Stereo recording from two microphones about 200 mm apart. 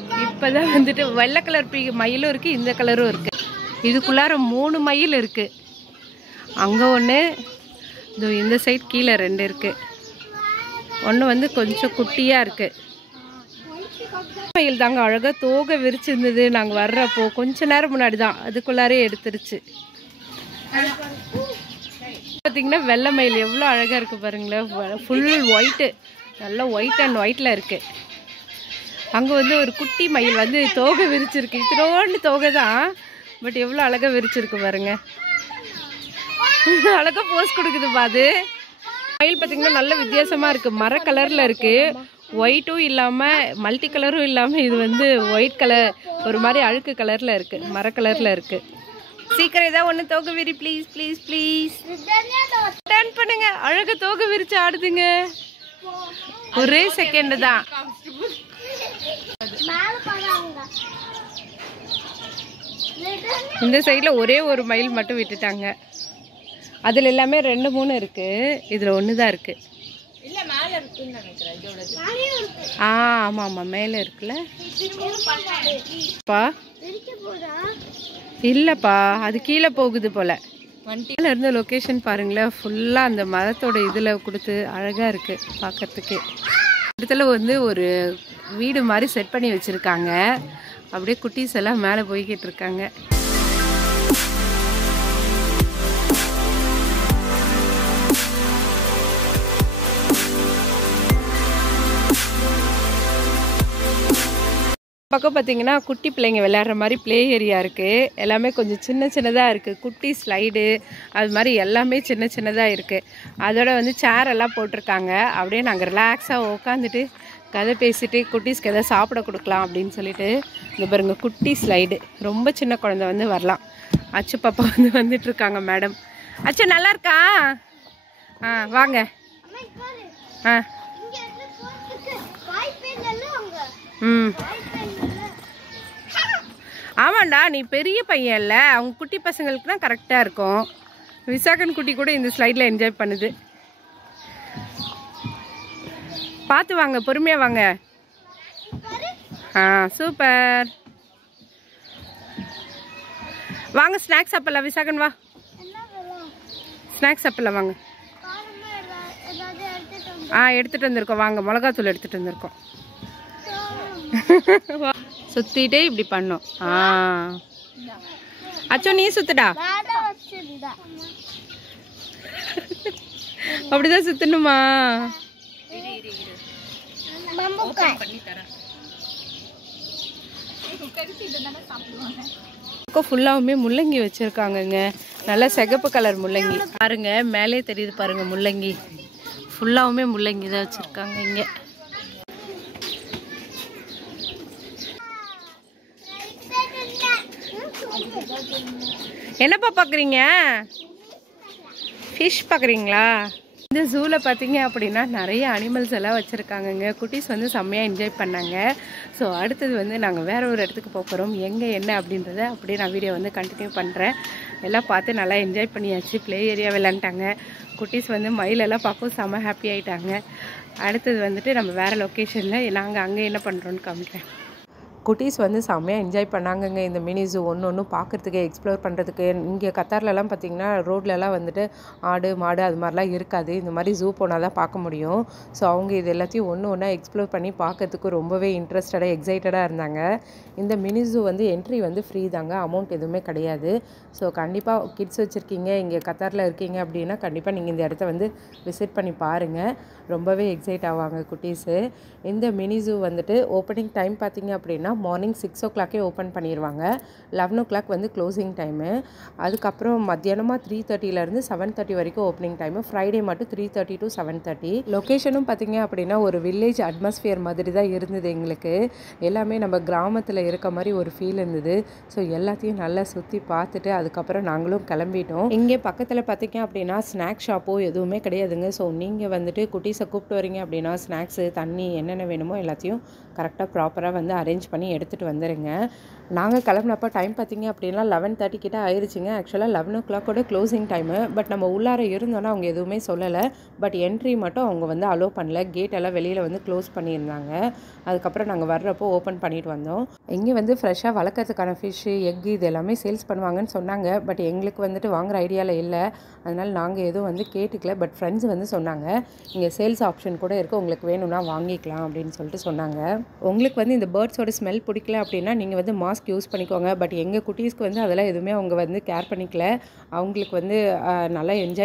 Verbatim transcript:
இப்போதான் வந்துட்டு வெள்ளை கலர் மயிலும் இருக்குது, இந்த கலரும் இருக்குது. இதுக்குள்ளார மூணு மயில் இருக்குது. அங்கே ஒன்று, இதோ இந்த சைட் கீழே ரெண்டு இருக்குது. ஒன்று வந்து கொஞ்சம் குட்டியாக இருக்குது. மயில் தாங்க அழகாக தோகை விரிச்சிருந்தது. நாங்கள் வர்றப்போ கொஞ்ச நேரம் முன்னாடி தான், அதுக்குள்ளாரே எடுத்துருச்சு. பார்த்தீங்கன்னா வெள்ளை மயில் எவ்வளோ அழகாக இருக்குது பாருங்களேன். ஃபுல் ஒயிட்டு, நல்லா ஒயிட் அண்ட் ஒயிட்டில் இருக்குது. அங்கே வந்து ஒரு குட்டி மயில் வந்து தோகை விரிச்சிருக்கு. இத்தனோண்டு தோகை தான், பட் எவ்வளோ அழகாக விரிச்சிருக்கு பாருங்க. அழகாக போஸ் கொடுக்குதுப்பா. அது மயில் பார்த்தீங்கன்னா நல்ல வித்தியாசமாக இருக்குது. மர கலரில் இருக்குது, ஒயிட்டும் இல்லாமல் மல்டி கலரும் இல்லாமல் இது வந்து ஒயிட் கலர், ஒரு மாதிரி அழுக்கு கலரில் இருக்குது, மர கலரில் இருக்குது. சீக்கிரம் ஏதாவது ஒன்று தோகை விரி ப்ளீஸ் ப்ளீஸ் ப்ளீஸ். டர்ன் பண்ணுங்க. அழகாக தோகை விரிச்சு ஆடுதுங்க. ஒரே செகண்ட் தான். இந்த சைடில் ஒரே ஒரு மயில் மட்டும் விட்டுட்டாங்க. அதில் எல்லாமே ரெண்டு மூணு இருக்கு, இதில் ஒன்று தான் இருக்கு. ஆ ஆமாம் ஆமாம், மேலே இருக்குல்ல. பா இல்லைப்பா, அது கீழே போகுது போல். வண்டியில் இருந்த லொக்கேஷன் பாருங்களேன். ஃபுல்லாக அந்த மரத்தோட இதில் கொடுத்து அழகாக இருக்குது பார்க்கறதுக்கு. இடத்துல வந்து ஒரு வீடு மாதிரி செட் பண்ணி வச்சுருக்காங்க. அப்படியே குட்டீஸ் எல்லாம் மேலே போய்கிட்டு இருக்காங்க. பக்கம் பார்த்தீங்கன்னா குட்டி பிள்ளைங்க விளையாடுற மாதிரி ப்ளே ஏரியா இருக்குது. எல்லாமே கொஞ்சம் சின்ன சின்னதாக இருக்குது. குட்டி ஸ்லைடு அது மாதிரி எல்லாமே சின்ன சின்னதாக இருக்குது. அதோட வந்து சேர் எல்லாம் போட்டிருக்காங்க. அப்படியே நாங்கள் ரிலாக்ஸாக உட்காந்துட்டு கதை பேசிட்டு குட்டீஸ்க்கு எதாவது சாப்பிட கொடுக்கலாம் அப்படின்னு சொல்லிட்டு. இந்த பாருங்க குட்டி ஸ்லைடு, ரொம்ப சின்ன குழந்தை வந்து வரலாம். அச்சு பாப்பா வந்து வந்துட்டுருக்காங்க. மேடம் அச்சு நல்லா இருக்கா? ஆ வாங்க. ஆ ம் ஆமாண்டா, நீ பெரிய பையன் இல்லை, அவங்க குட்டி பசங்களுக்கு தான் கரெக்டாக இருக்கும். விசாகன் குட்டி கூட இந்த ஸ்லைடில் என்ஜாய் பண்ணுது. பார்த்து வாங்க, பொறுமையாக வாங்க. ஆ சூப்பர். வாங்க ஸ்நாக்ஸ் சாப்பிடலாம். விசாகன் வா, ஸ்நாக்ஸ் சாப்பிடலாம் வாங்க. ஆ எடுத்துகிட்டு வந்திருக்கோம் வாங்க, மிளகாத்தூள் எடுத்துகிட்டு வந்திருக்கோம். சுத்திட்டே இப்படி பண்ணோம். ஆ அச்சோ நீ சுத்துடா. அப்படிதான் சுத்தணுமா? ஃபுல்லாவுமே முள்ளங்கி வச்சிருக்காங்கங்க. நல்ல சிகப்பு கலர் முள்ளங்கி பாருங்க, மேலே தெரியுது பாருங்க. முள்ளங்கி ஃபுல்லாவுமே முள்ளங்கி தான் வச்சிருக்காங்க இங்க. என்னப்பா பாக்குறீங்க? ஃபிஷ் பாக்குறீங்களா? இந்த ஜூல பார்த்தீங்க அப்படின்னா நிறைய அனிமல்ஸ் எல்லாம் வச்சுருக்காங்கங்க. குட்டீஸ் வந்து செம்மையாக என்ஜாய் பண்ணாங்க. ஸோ அடுத்தது வந்து நாங்கள் வேறு ஒரு இடத்துக்கு போக போகிறோம். எங்கே என்ன அப்படின்றத அப்படியே நான் வீடியோ வந்து கண்டினியூ பண்ணுறேன். எல்லாம் பார்த்து நல்லா என்ஜாய் பண்ணியாச்சு. Play area விளாண்டாங்க. குட்டீஸ் வந்து மயிலெல்லாம் பார்க்கவும் செம்ம ஹாப்பி ஆகிட்டாங்க. அடுத்தது வந்துட்டு நம்ம வேறு லொக்கேஷனில் நாங்கள் அங்கே என்ன பண்ணுறோன்னு காமிக்கிறேன். குட்டீஸ் வந்து செம்மையாக என்ஜாய் பண்ணாங்கங்க. இந்த மினி ஜூ ஒன்று ஒன்று பார்க்குறதுக்கு, எக்ஸ்ப்ளோர் பண்ணுறதுக்கு. இங்கே கத்தார்லலாம் பார்த்திங்கன்னா ரோட்லலாம் வந்துட்டு ஆடு மாடு அது மாதிரிலாம் இருக்காது. இந்த மாதிரி ஜூ போனால் தான் பார்க்க முடியும். ஸோ அவங்க இது எல்லாத்தையும் ஒன்று ஒன்றா எக்ஸ்ப்ளோர் பண்ணி பார்க்கறதுக்கு ரொம்பவே இன்ட்ரெஸ்டடாக எக்ஸைட்டடாக இருந்தாங்க. இந்த மினி ஜூ வந்து என்ட்ரி வந்து ஃப்ரீ தாங்க, அமௌண்ட் எதுவுமே கிடையாது. ஸோ கண்டிப்பாக கிட்ஸ் வச்சுருக்கீங்க, இங்கே கத்தாரில் இருக்கீங்க அப்படின்னா கண்டிப்பாக நீங்கள் இந்த இடத்த வந்து விசிட் பண்ணி பாருங்கள். ரொம்பவே எக்ஸைட் ஆவாங்க குட்டீஸு. இந்த மினி ஜூ வந்துட்டு ஓப்பனிங் டைம் பார்த்திங்க அப்படின்னா மார்னிங் சிக்ஸ் ஓ கிளாக்கே ஓப்பன் பண்ணிடுவாங்க. லெவன் ஓ கிளாக் வந்து க்ளோசிங் டைமு. அதுக்கப்புறம் மத்தியானமாக த்ரீ தேர்ட்டிலேருந்து செவன் தேர்ட்டி வரைக்கும் ஓப்பனிங் டைமு. ஃப்ரைடே மட்டும் three thirty to seven thirty. லொக்கேஷனும் பார்த்திங்க அப்படின்னா ஒரு வில்லேஜ் அட்மாஸ்ஃபியர் மாதிரி தான் இருந்தது எங்களுக்கு. எல்லாமே நம்ம கிராமத்தில் இருக்க மாதிரி ஒரு ஃபீல் இருந்தது. ஸோ எல்லாத்தையும் நல்லா சுற்றி பார்த்துட்டு அதுக்கப்புறம் நாங்களும் கிளம்பிட்டோம். இங்கே பக்கத்தில் பார்த்திங்க அப்படின்னா ஸ்நாக்ஸ் ஷாப்போ எதுவுமே கிடையாதுங்க. ஸோ நீங்கள் வந்துட்டு குட்டீஸை கூப்பிட்டு வரீங்க அப்படின்னா ஸ்நாக்ஸு தண்ணி என்னென்ன வேணுமோ எல்லாத்தையும் கரெக்டாக ப்ராப்பராக வந்து அரேஞ்ச் பண்ணி எடுத்துகிட்டு வந்துடுங்க. நாங்கள் கிளம்புனப்போ டைம் பார்த்திங்க அப்படின்னா லெவன் தேர்ட்டி கிட்ட ஆயிடுச்சுங்க. ஆக்சுவலாக eleven O கிளாக்கோட closing time. But நம்ம உள்ளார இருந்தோன்னா அவங்க எதுவுமே சொல்லலை. பட் என்ட்ரி மட்டும் அவங்க வந்து அலோவ் பண்ணல. கேட் எல்லாம் வெளியில் வந்து க்ளோஸ் பண்ணியிருந்தாங்க. அதுக்கப்புறம் நாங்கள் வர்றப்போ ஓப்பன் பண்ணிட்டு வந்தோம். இங்கே வந்து ஃப்ரெஷ்ஷாக வளர்க்கறதுக்கான ஃபிஷ்ஷு எக்கு இது எல்லாமே சேல்ஸ் பண்ணுவாங்கன்னு சொன்னாங்க. பட் எங்களுக்கு வந்துட்டு வாங்குகிற ஐடியாவில் இல்லை. அதனால் நாங்கள் எதுவும் வந்து கேட்டுக்கல. பட் ஃப்ரெண்ட்ஸ் வந்து சொன்னாங்க இங்கே சேல்ஸ் ஆப்ஷன் கூட இருக்குது, உங்களுக்கு வேணும்னா வாங்கிக்கலாம் அப்படின்னு சொல்லிட்டு சொன்னாங்க. உங்களுக்கு வந்து இந்த பேர்ட்ஸோட ஸ்மெல் பிடிக்கல அப்படின்னா நீங்கள் வந்து மாஸ்க் யூஸ் பண்ணிக்கோங்க. பட் எங்கள் குட்டீஸ்க்கு வந்து அதெல்லாம் எதுவுமே அவங்க வந்து கேர் பண்ணிக்கல. அவங்களுக்கு வந்து நல்லா என்ஜாய்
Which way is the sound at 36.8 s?
5° right (ahead or behind).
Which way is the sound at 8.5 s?
Centre (ahead or behind).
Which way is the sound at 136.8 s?
10° left (ahead or behind).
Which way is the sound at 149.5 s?
5° left (ahead or behind).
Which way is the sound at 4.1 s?
10° left (ahead or behind).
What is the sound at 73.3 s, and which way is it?
Speech, centre (ahead or behind).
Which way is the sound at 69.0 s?
5° left (ahead or behind).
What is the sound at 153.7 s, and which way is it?
A woman's voice, 10° left (ahead or behind).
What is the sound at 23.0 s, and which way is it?
Speech, 5° right (ahead or behind).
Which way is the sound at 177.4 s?
40° right (ahead or behind).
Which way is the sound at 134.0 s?
5° left (ahead or behind).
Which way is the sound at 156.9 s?
10° left (ahead or behind).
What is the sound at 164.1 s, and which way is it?
Speech, 5° left (ahead or behind).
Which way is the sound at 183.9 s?
Centre (ahead or behind).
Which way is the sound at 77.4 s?
50° left (ahead or behind).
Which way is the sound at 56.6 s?
Centre (ahead or behind).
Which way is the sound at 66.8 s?
20° left (ahead or behind).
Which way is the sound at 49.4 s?
5° left (ahead or behind).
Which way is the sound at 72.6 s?
15° left (ahead or behind).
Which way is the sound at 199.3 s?
5° left (ahead or behind).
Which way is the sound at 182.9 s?
Centre (ahead or behind).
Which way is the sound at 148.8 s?
10° left (ahead or behind).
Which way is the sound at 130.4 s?
5° left (ahead or behind).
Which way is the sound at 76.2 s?
Centre (ahead or behind).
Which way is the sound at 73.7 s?
15° left (ahead or behind).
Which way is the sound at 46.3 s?
5° right (ahead or behind).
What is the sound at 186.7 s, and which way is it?
Speech, centre (ahead or behind).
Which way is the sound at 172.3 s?
Centre (ahead or behind).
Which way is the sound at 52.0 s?
25° right (ahead or behind).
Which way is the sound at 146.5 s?
5° left (ahead or behind).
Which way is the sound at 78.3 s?
5° left (ahead or behind).